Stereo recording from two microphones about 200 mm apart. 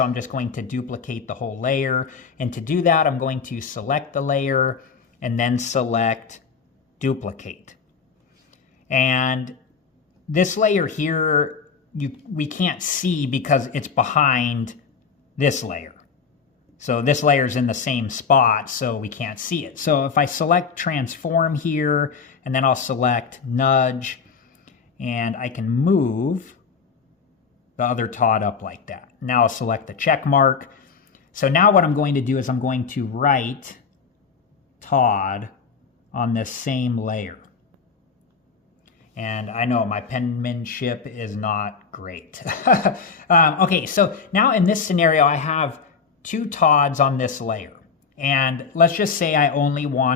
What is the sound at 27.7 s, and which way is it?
Speech, 40° left (ahead or behind).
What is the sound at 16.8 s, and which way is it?
Speech, 40° left (ahead or behind).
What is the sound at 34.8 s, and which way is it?
Speech, 40° left (ahead or behind).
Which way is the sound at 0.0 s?
40° left (ahead or behind).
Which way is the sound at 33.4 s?
40° left (ahead or behind).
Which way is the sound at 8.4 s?
40° left (ahead or behind).